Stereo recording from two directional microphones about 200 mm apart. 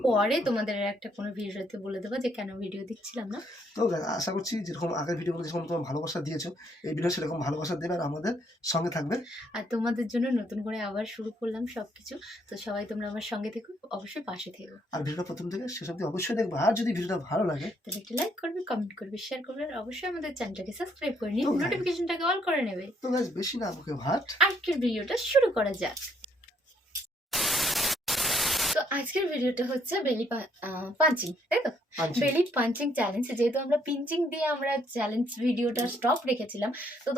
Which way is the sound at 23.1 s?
20° left (ahead or behind).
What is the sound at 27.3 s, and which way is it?
Static, centre (ahead or behind).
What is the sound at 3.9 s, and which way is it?
Speech, 20° left (ahead or behind).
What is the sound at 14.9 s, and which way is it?
Speech, 15° left (ahead or behind).